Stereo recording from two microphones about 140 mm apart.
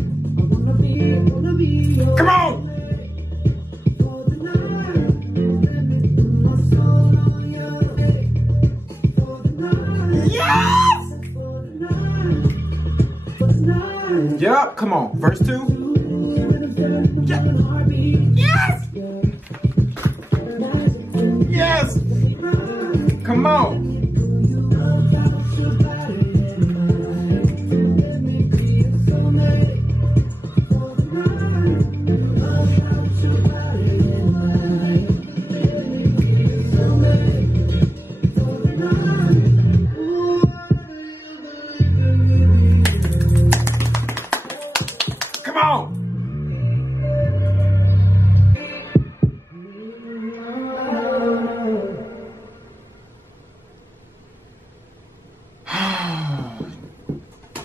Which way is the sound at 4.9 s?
15° left (ahead or behind).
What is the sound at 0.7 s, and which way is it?
Music, 20° left (ahead or behind).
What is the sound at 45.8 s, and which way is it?
Music, 25° left (ahead or behind).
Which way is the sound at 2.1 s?
Centre (ahead or behind).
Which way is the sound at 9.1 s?
20° left (ahead or behind).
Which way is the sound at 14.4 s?
5° right (ahead or behind).